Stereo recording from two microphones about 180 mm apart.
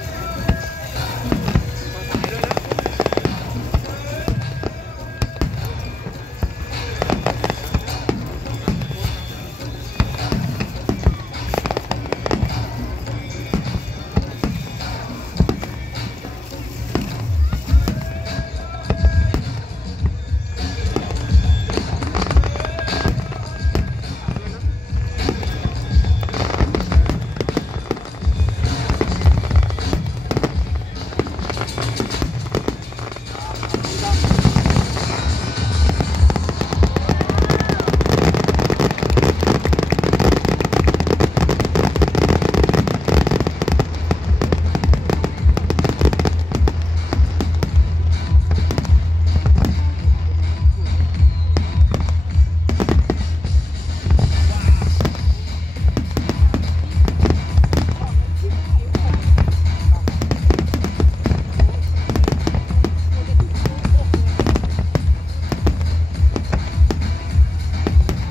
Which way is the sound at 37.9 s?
Centre (ahead or behind).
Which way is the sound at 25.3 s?
20° right (ahead or behind).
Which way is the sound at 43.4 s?
Centre (ahead or behind).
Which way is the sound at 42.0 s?
5° right (ahead or behind).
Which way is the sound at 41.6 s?
Centre (ahead or behind).